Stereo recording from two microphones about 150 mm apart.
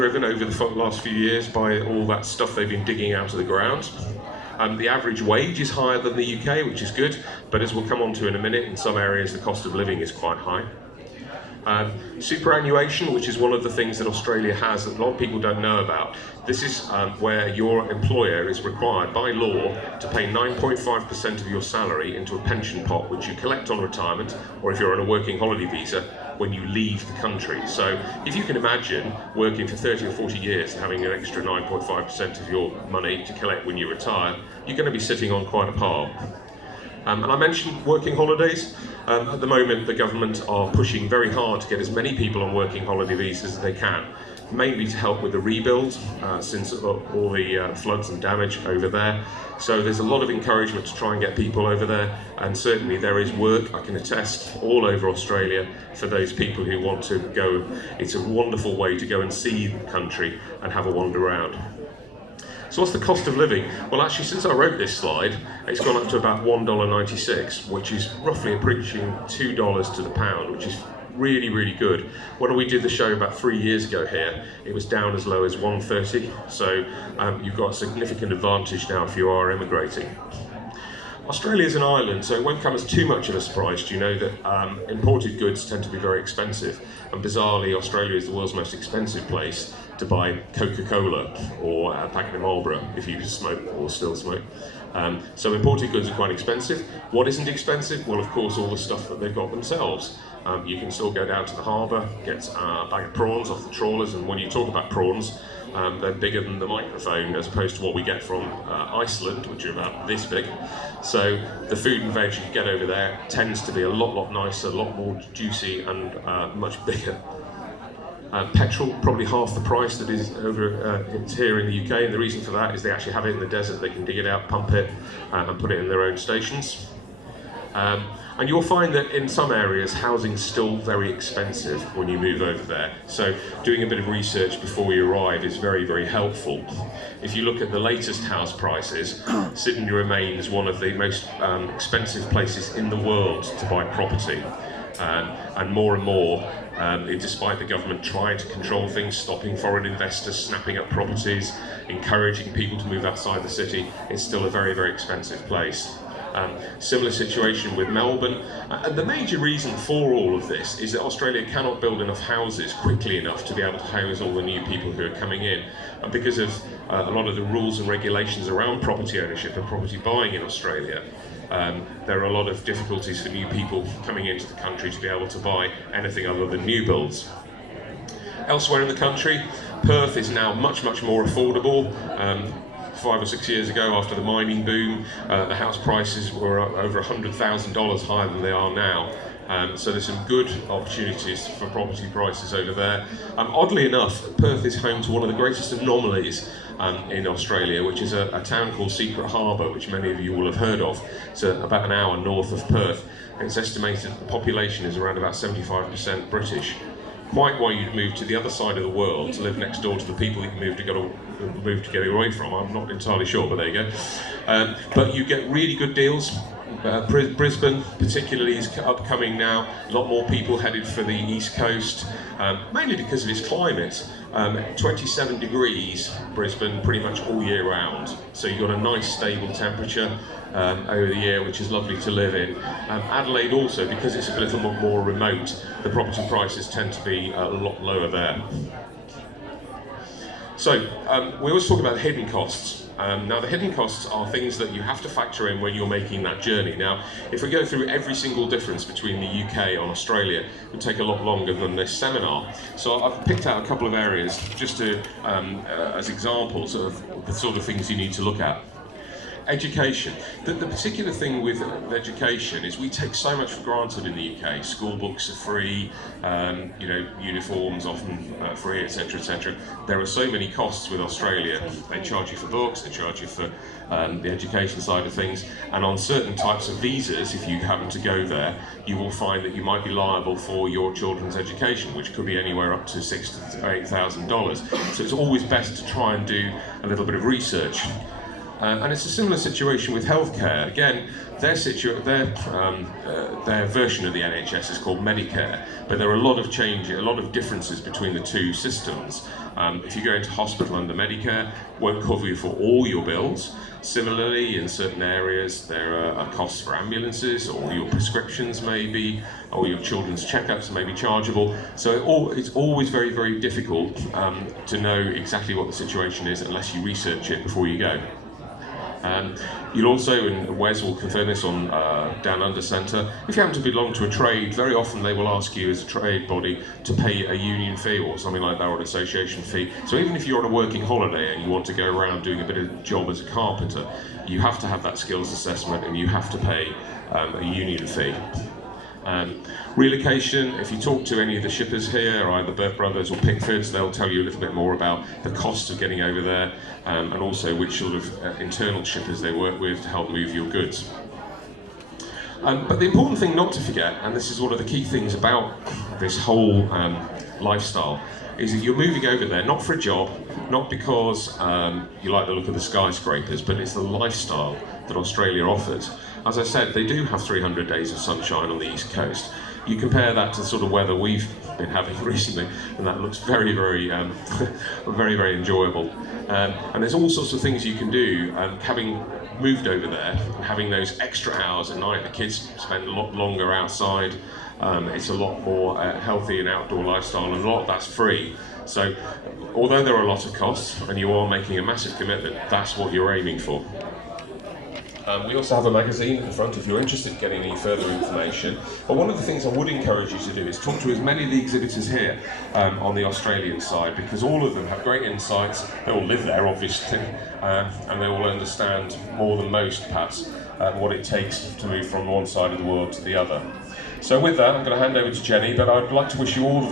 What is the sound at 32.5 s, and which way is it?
Speech, 60° left (ahead or behind).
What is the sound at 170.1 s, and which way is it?
Speech, 55° left (ahead or behind).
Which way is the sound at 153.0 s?
55° left (ahead or behind).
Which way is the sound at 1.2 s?
50° left (ahead or behind).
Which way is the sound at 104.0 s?
55° left (ahead or behind).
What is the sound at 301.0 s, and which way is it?
Speech, 55° left (ahead or behind).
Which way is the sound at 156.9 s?
55° left (ahead or behind).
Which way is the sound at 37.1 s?
55° left (ahead or behind).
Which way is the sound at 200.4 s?
55° left (ahead or behind).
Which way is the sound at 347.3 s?
50° left (ahead or behind).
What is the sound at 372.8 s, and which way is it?
Speech, 50° left (ahead or behind).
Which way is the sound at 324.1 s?
50° left (ahead or behind).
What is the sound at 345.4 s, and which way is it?
Speech, 50° left (ahead or behind).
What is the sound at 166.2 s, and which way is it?
Speech, 55° left (ahead or behind).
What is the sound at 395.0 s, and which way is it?
Speech, 50° left (ahead or behind).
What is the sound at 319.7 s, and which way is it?
Speech, 50° left (ahead or behind).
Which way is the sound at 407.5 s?
50° left (ahead or behind).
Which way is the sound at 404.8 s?
50° left (ahead or behind).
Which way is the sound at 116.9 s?
55° left (ahead or behind).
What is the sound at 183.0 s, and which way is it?
Speech, 55° left (ahead or behind).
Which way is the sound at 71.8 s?
60° left (ahead or behind).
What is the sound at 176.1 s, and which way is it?
Speech, 55° left (ahead or behind).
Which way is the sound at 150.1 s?
55° left (ahead or behind).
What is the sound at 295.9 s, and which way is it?
Speech, 50° left (ahead or behind).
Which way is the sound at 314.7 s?
55° left (ahead or behind).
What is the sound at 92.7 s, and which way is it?
Speech, 55° left (ahead or behind).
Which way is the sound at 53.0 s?
55° left (ahead or behind).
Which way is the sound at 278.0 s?
50° left (ahead or behind).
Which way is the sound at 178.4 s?
55° left (ahead or behind).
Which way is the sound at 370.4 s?
50° left (ahead or behind).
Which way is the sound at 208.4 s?
50° left (ahead or behind).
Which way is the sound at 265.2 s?
50° left (ahead or behind).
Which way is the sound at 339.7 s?
50° left (ahead or behind).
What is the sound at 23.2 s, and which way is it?
Speech, 55° left (ahead or behind).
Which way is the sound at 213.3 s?
50° left (ahead or behind).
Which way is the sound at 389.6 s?
50° left (ahead or behind).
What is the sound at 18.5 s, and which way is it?
Speech, 55° left (ahead or behind).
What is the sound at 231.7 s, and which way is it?
A man's voice, 50° left (ahead or behind).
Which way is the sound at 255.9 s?
45° left (ahead or behind).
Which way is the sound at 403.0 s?
50° left (ahead or behind).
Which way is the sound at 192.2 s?
50° left (ahead or behind).